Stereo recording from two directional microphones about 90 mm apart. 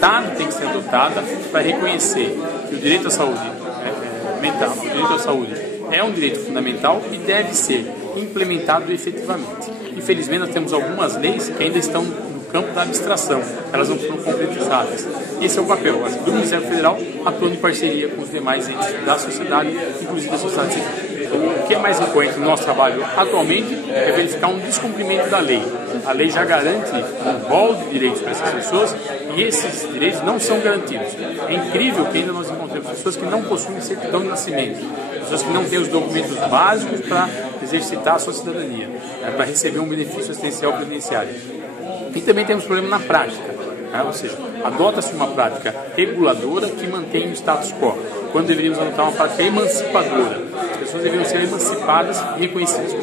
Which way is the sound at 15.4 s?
30° right (ahead or behind).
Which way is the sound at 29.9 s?
30° right (ahead or behind).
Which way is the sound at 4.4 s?
30° right (ahead or behind).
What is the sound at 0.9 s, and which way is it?
Speech, 25° right (ahead or behind).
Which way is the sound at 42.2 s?
35° right (ahead or behind).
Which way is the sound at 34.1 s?
30° right (ahead or behind).